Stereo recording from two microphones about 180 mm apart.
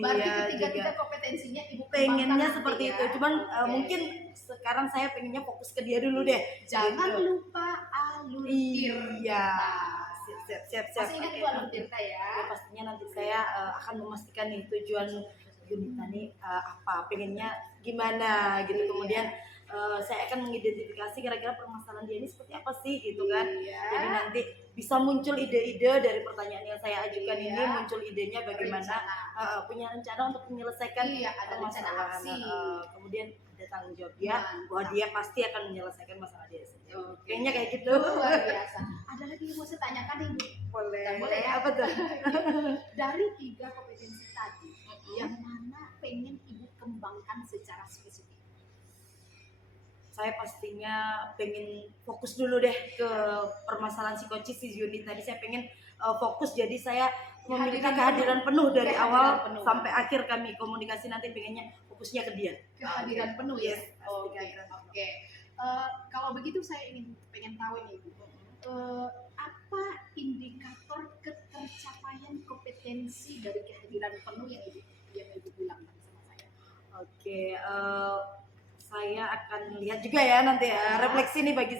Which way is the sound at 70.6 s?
15° left (ahead or behind).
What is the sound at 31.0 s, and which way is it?
A woman's voice, 20° left (ahead or behind).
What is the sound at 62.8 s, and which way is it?
A woman's voice, 20° left (ahead or behind).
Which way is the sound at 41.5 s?
Centre (ahead or behind).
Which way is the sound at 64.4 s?
20° left (ahead or behind).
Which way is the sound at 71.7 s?
Centre (ahead or behind).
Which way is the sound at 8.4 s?
Centre (ahead or behind).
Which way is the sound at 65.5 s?
20° left (ahead or behind).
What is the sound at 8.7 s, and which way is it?
Child singing, 15° left (ahead or behind).